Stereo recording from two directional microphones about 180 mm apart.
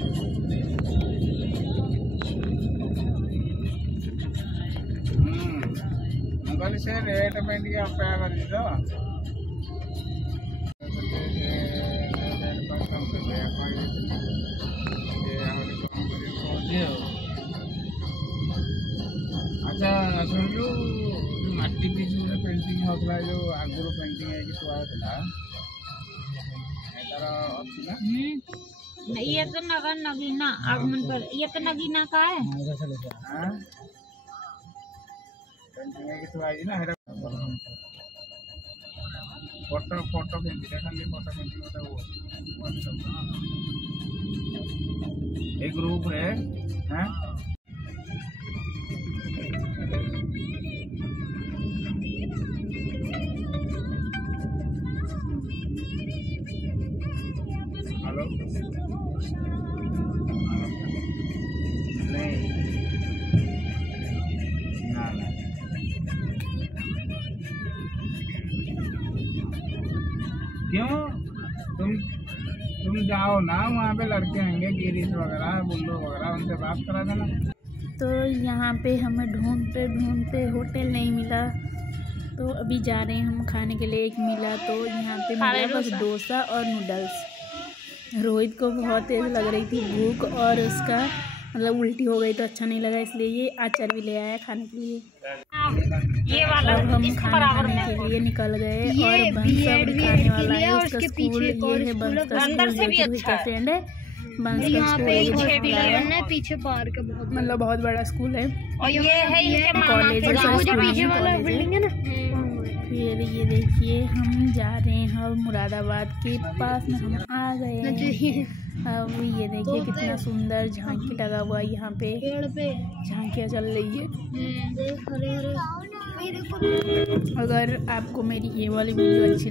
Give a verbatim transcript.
Kali saya rate main dia apa yang ada itu? अच्छा सुन जो मट्टी पीछे जो पेंटिंग होता है जो आगुर पेंटिंग है कि तो आता है ऐसा अच्छी ना? हम्म ये तो नगर नगीना आगमन पर ये तो नगीना का है? हाँ पेंटिंग है कि तो आई ना है फोटो फोटो पेंटिंग है खाली फोटो पेंटिंग होता है वो एक ग्रुप है हैं हेलो नहीं ना ना क्यों तुम तुम जाओ ना वहाँ पे लड़के होंगे गिरीश वगैरह बुल्लू वगैरह उनसे बात करा देना। तो यहाँ पे हमें ढूंढते ढूंढते होटल नहीं मिला तो अभी जा रहे हैं हम खाने के लिए। एक मिला तो यहाँ पे मिला बस डोसा और नूडल्स। रोहित को बहुत तेज़ लग रही थी भूख और उसका मतलब उल्टी हो गई तो अच्छा नहीं लगा इसलिए ये अचार भी ले आया खाने के लिए। ये वाला अब हम खाना खाने के लिए निकल गए और बंस अब खाने वाला है। उसका स्कूल ये है बंस का स्कूल का फ्रेंड है बंस का स्कूल पीछे पार्क है बहुत मतलब बहुत बड़ा स्कूल है और ये है कॉलेज है फिर ये देखिए हम जा रहे हैं हम मुरादाबाद के पास में हम आ गए हैं। अब ये देखिए कितना सुंदर झांकी लगा हुआ है यहाँ पे झांकियाँ चल रही है। अगर आपको मेरी ये वाली वीडियो अच्छी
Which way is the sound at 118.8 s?
20° left (ahead or behind).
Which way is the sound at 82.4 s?
30° left (ahead or behind).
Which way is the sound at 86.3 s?
15° left (ahead or behind).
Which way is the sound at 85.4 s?
5° left (ahead or behind).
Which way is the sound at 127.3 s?
20° left (ahead or behind).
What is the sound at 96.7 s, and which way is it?
A woman's voice, 15° left (ahead or behind).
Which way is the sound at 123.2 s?
20° left (ahead or behind).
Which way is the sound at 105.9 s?
25° left (ahead or behind).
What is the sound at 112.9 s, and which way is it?
A woman's voice, 20° left (ahead or behind).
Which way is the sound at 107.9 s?
15° left (ahead or behind).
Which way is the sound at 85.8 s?
20° left (ahead or behind).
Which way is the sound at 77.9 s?
20° left (ahead or behind).